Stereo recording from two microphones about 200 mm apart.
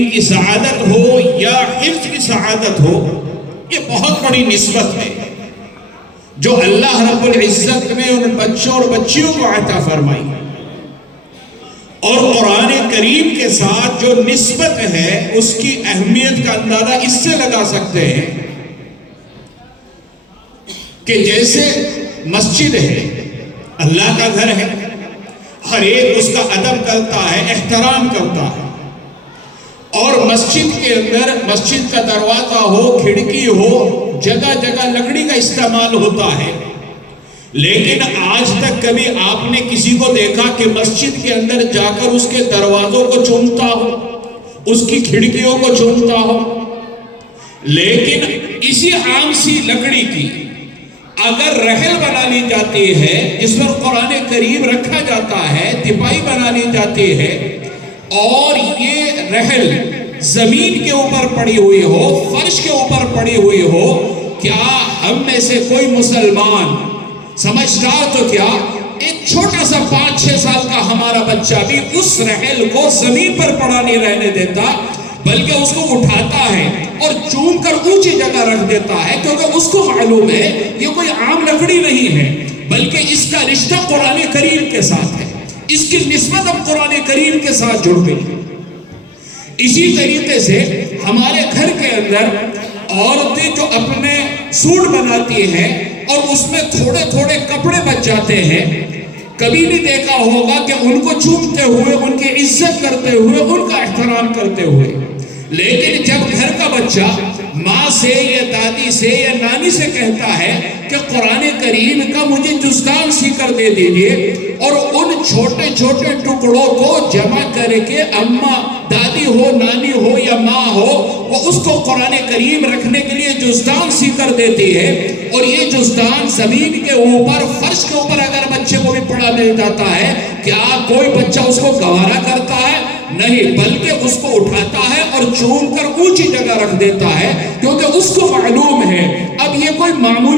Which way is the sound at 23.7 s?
40° right (ahead or behind).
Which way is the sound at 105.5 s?
55° right (ahead or behind).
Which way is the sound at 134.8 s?
55° right (ahead or behind).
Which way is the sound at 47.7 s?
40° right (ahead or behind).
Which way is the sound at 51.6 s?
55° right (ahead or behind).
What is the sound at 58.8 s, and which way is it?
A man's voice, 55° right (ahead or behind).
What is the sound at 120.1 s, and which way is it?
Speech, 55° right (ahead or behind).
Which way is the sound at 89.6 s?
55° right (ahead or behind).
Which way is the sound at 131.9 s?
55° right (ahead or behind).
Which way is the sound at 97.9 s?
55° right (ahead or behind).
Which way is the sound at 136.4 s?
50° right (ahead or behind).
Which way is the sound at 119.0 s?
55° right (ahead or behind).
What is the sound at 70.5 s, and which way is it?
A man's voice, 55° right (ahead or behind).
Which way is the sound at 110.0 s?
55° right (ahead or behind).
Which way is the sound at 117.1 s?
50° right (ahead or behind).